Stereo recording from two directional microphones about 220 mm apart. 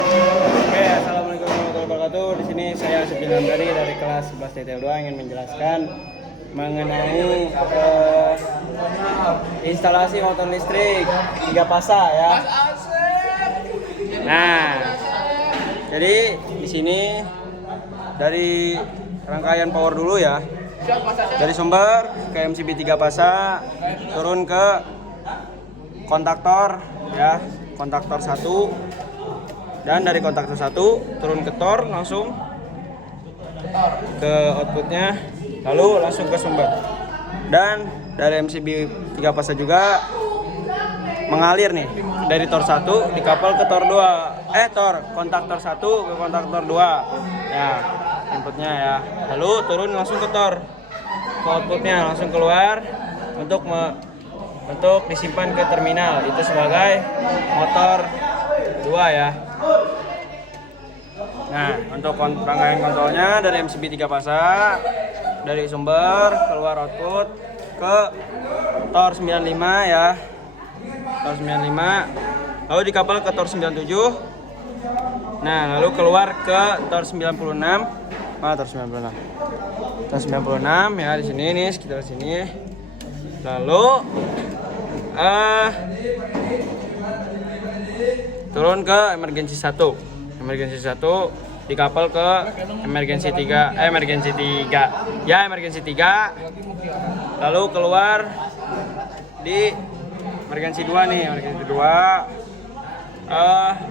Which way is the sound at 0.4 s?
Centre (ahead or behind).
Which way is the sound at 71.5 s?
5° right (ahead or behind).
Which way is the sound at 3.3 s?
Centre (ahead or behind).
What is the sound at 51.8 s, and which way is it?
A man's voice, 5° right (ahead or behind).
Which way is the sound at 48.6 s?
5° right (ahead or behind).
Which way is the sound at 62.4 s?
10° right (ahead or behind).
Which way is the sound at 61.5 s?
10° right (ahead or behind).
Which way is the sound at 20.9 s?
40° right (ahead or behind).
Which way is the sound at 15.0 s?
45° right (ahead or behind).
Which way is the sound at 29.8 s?
10° right (ahead or behind).